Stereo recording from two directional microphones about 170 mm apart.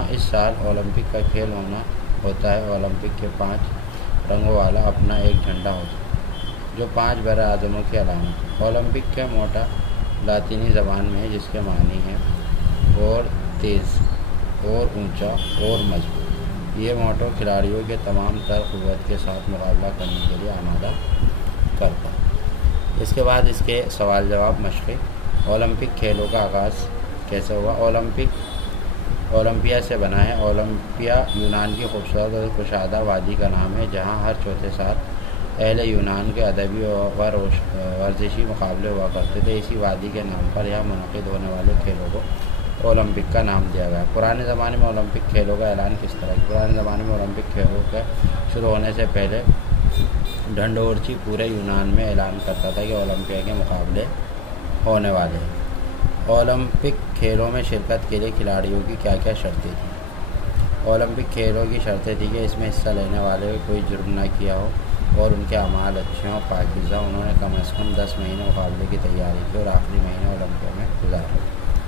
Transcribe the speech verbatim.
इस साल ओलंपिक का खेल होना होता है। ओलंपिक के पांच रंगों वाला अपना एक झंडा होता है जो पांच बड़े आज़मों की अलामत है। ओलंपिक का मोटा लातीनी ज़बान में है जिसके मानी है और तेज़ और ऊंचा और मजबूत। ये मोटो खिलाड़ियों के तमाम तर क़ुव्वत के साथ मुकाबला करने के लिए आमादा करता है। इसके बाद इसके सवाल जवाब मशक़। ओलंपिक खेलों का आगाज़ कैसे हुआ? ओलंपिक ओलंपिया से बना है। ओलंपिया यूनान की खूबसूरत और कुशादा वादी का नाम है जहाँ हर चौथे साल अहले यूनान के अदबी व वर्जिशी मुकाबले हुआ करते थे। इसी वादी के नाम पर यहाँ मुनक़िद होने वाले खेलों को ओलंपिक का नाम दिया गया। पुराने ज़माने में ओलंपिक खेलों का ऐलान किस तरह? पुराने ज़माने में ओलंपिक खेलों के शुरू होने से पहले ढंढोरची पूरे यूनान में ऐलान करता था कि ओलंपिया के मुकाबले होने वाले हैं। ओलंपिक खेलों में शिरकत के लिए खिलाड़ियों की क्या क्या शर्तें थीं? ओलंपिक खेलों की शर्तें थी कि इसमें हिस्सा लेने वाले कोई जुर्म ना किया हो और उनके अमाल अच्छे हों, पाकीज़ा। उन्होंने कम अज़ कम दस महीने मुकाबले की तैयारी की और आखिरी महीने ओलंपिया में गुजारा।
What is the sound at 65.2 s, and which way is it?
Speech, 60° right (ahead or behind).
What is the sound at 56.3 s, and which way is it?
Speech, 55° right (ahead or behind).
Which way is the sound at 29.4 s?
50° right (ahead or behind).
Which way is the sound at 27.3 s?
45° right (ahead or behind).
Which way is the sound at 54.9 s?
50° right (ahead or behind).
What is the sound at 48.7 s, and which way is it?
Speech, 55° right (ahead or behind).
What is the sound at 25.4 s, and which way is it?
Speech, 55° right (ahead or behind).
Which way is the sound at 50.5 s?
55° right (ahead or behind).